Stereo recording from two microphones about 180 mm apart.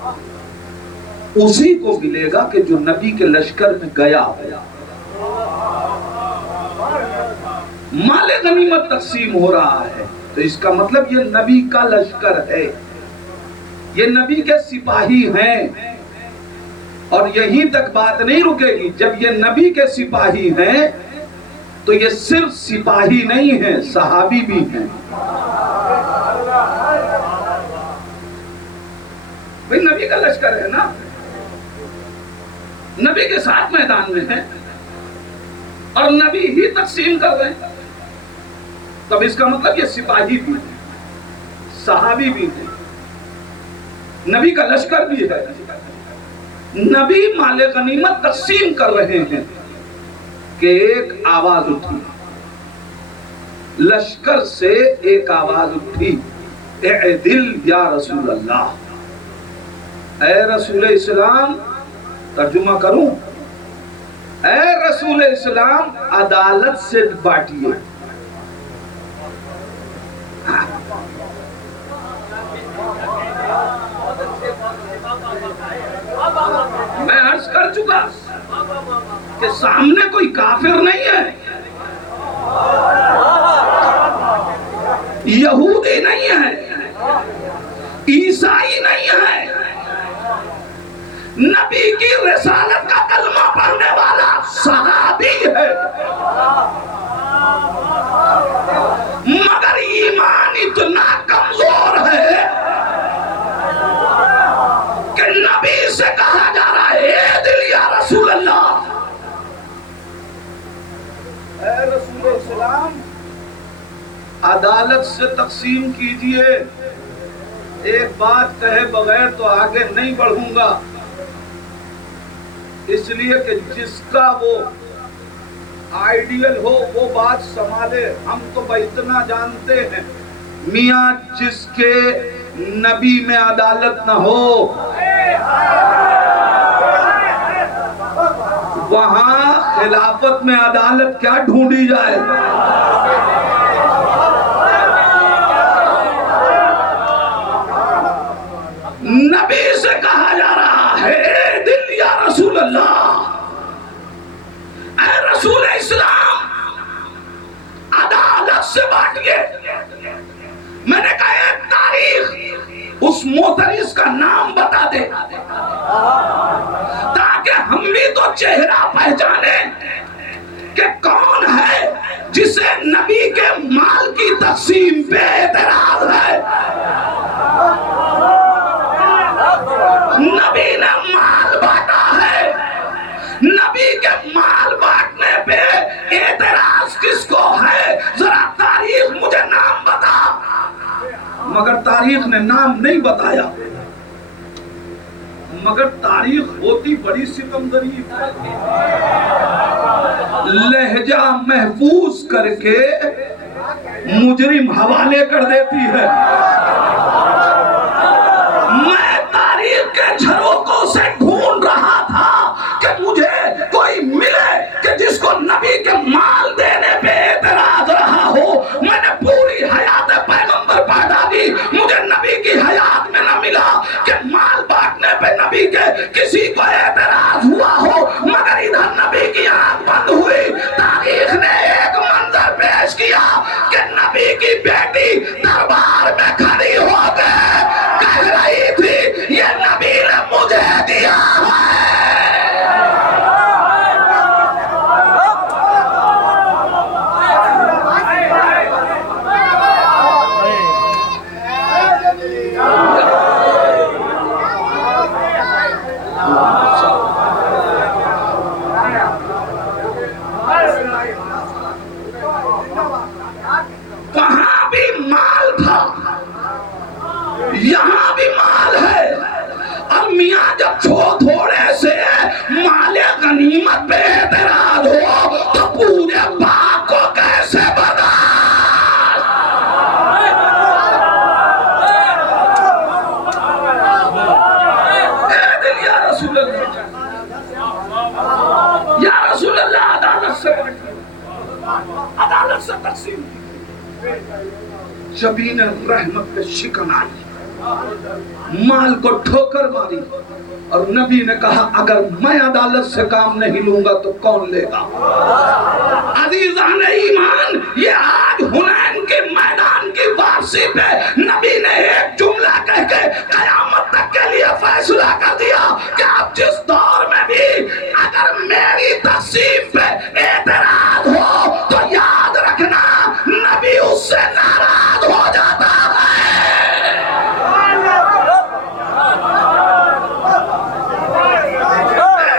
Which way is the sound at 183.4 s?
60° right (ahead or behind).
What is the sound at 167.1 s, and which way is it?
Speech, 60° right (ahead or behind).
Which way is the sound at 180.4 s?
60° right (ahead or behind).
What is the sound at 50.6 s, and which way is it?
A man's voice, 60° right (ahead or behind).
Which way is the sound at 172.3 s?
60° right (ahead or behind).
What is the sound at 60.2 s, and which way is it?
A man's voice, 60° right (ahead or behind).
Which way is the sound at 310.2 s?
60° right (ahead or behind).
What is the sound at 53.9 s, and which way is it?
A man's voice, 60° right (ahead or behind).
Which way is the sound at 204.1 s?
55° right (ahead or behind).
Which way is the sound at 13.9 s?
60° right (ahead or behind).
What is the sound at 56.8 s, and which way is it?
A man's voice, 60° right (ahead or behind).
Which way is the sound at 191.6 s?
70° right (ahead or behind).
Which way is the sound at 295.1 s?
60° right (ahead or behind).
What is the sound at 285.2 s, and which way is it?
Chuckle, 60° right (ahead or behind).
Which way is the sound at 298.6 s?
60° right (ahead or behind).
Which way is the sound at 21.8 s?
60° right (ahead or behind).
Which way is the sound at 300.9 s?
60° right (ahead or behind).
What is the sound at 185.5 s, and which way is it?
Speech, 60° right (ahead or behind).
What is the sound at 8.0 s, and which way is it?
A man's voice, 60° right (ahead or behind).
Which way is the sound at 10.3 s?
60° right (ahead or behind).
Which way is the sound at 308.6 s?
60° right (ahead or behind).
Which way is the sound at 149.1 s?
60° right (ahead or behind).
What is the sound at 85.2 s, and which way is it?
A man's voice, 60° right (ahead or behind).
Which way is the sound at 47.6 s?
60° right (ahead or behind).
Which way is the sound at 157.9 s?
60° right (ahead or behind).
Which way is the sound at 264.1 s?
60° right (ahead or behind).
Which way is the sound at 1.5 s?
60° right (ahead or behind).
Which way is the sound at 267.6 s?
60° right (ahead or behind).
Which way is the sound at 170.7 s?
60° right (ahead or behind).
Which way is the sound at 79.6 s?
60° right (ahead or behind).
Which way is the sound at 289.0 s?
60° right (ahead or behind).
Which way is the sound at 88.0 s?
60° right (ahead or behind).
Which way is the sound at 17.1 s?
60° right (ahead or behind).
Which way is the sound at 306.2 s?
60° right (ahead or behind).